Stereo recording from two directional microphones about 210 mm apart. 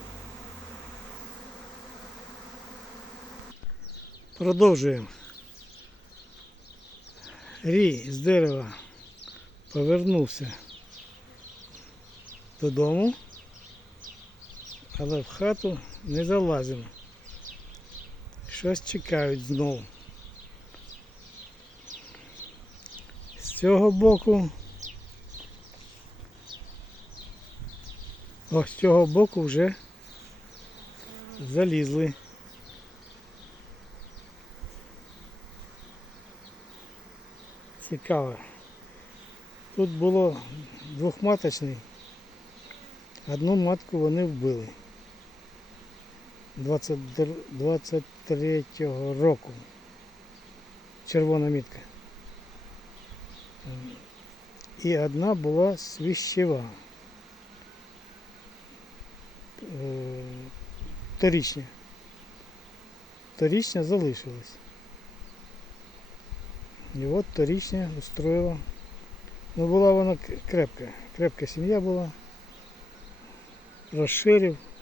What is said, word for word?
Продовжуємо. Рій з дерева повернувся додому, але в хату не залазимо. Щось чекають знову. З цього боку, ось з цього боку вже залізли. Цікаво. Тут було двохматочний, одну матку вони вбили двадцять третього року. Червона мітка. І одна була свіщева. Торічня. Торічня залишилась. І от торічня устроїла. Ну, була вона крепка. Крепка сім'я була. Розширив.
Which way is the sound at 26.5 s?
20° right (ahead or behind).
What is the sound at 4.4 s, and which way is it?
Speech, centre (ahead or behind).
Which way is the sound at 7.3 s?
Centre (ahead or behind).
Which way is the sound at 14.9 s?
Centre (ahead or behind).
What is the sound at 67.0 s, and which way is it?
Speech, 15° left (ahead or behind).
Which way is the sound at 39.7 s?
10° left (ahead or behind).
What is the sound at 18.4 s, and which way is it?
Bee, 5° left (ahead or behind).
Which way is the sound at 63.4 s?
15° left (ahead or behind).